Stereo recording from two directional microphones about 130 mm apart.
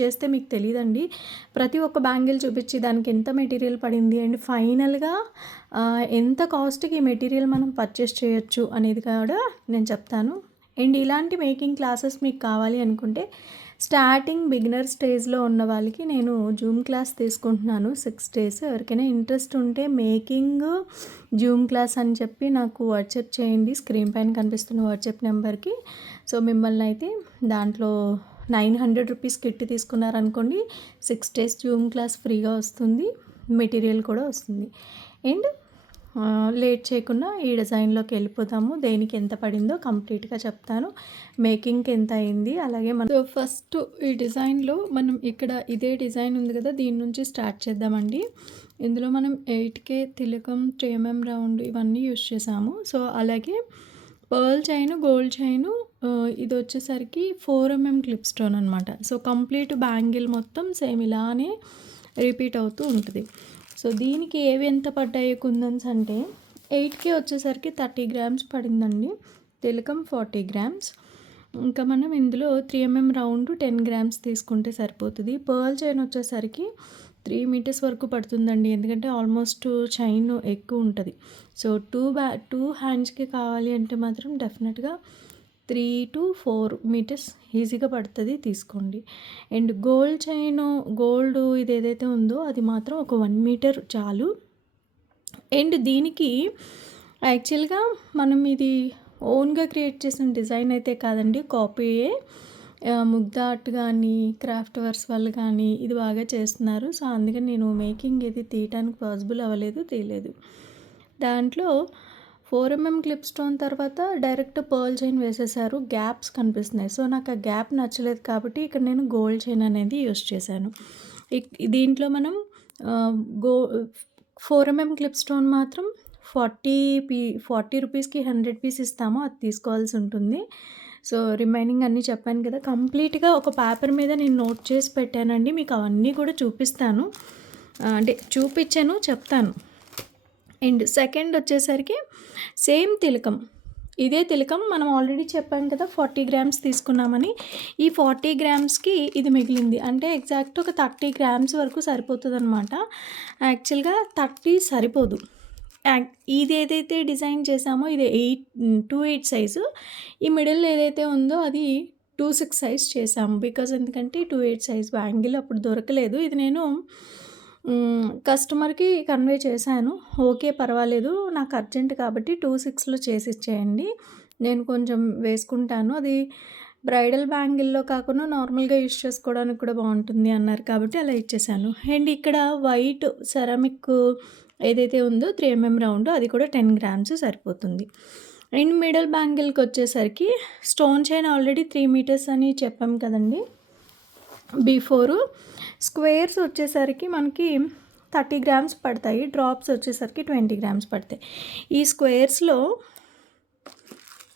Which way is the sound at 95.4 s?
45° right (ahead or behind).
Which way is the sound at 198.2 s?
20° right (ahead or behind).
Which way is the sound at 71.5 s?
50° right (ahead or behind).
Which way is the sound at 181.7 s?
70° right (ahead or behind).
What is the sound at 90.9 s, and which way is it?
Speech, 40° right (ahead or behind).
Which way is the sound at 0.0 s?
25° right (ahead or behind).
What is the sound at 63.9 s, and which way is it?
Speech, 35° right (ahead or behind).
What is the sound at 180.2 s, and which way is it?
Speech, 55° right (ahead or behind).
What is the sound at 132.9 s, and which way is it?
Speech, 35° right (ahead or behind).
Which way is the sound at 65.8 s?
30° right (ahead or behind).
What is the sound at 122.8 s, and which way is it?
Speech, 35° right (ahead or behind).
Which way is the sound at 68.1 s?
35° right (ahead or behind).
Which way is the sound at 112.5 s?
40° right (ahead or behind).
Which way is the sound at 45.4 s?
45° right (ahead or behind).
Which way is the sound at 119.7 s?
50° right (ahead or behind).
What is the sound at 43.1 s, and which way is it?
A woman's voice, 45° right (ahead or behind).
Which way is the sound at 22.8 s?
20° right (ahead or behind).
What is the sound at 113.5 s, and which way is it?
Speech, 25° right (ahead or behind).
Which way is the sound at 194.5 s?
30° right (ahead or behind).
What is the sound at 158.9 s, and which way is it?
Speech, 45° right (ahead or behind).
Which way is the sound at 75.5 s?
25° right (ahead or behind).